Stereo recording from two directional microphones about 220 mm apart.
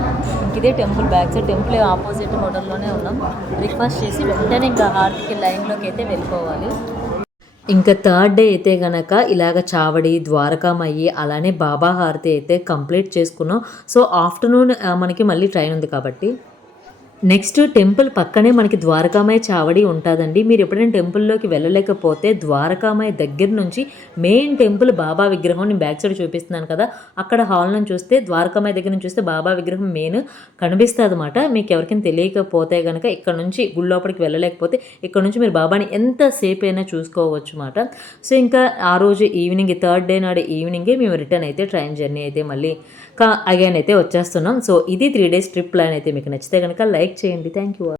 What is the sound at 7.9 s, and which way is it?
A woman's voice, 15° left (ahead or behind).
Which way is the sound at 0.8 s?
5° right (ahead or behind).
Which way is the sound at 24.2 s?
10° left (ahead or behind).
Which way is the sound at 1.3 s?
30° right (ahead or behind).